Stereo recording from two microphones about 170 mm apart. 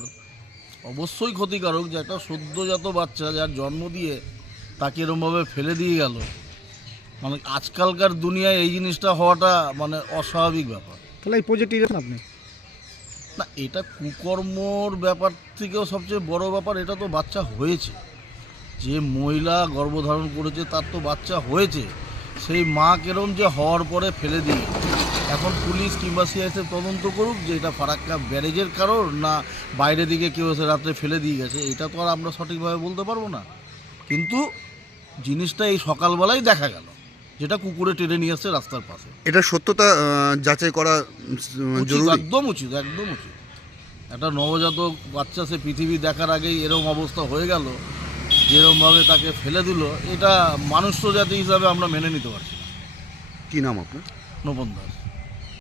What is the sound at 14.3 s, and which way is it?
Speech, 15° right (ahead or behind).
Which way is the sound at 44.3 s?
10° right (ahead or behind).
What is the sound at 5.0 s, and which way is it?
A man's voice, 5° right (ahead or behind).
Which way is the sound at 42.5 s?
35° right (ahead or behind).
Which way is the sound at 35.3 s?
35° right (ahead or behind).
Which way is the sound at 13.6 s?
35° right (ahead or behind).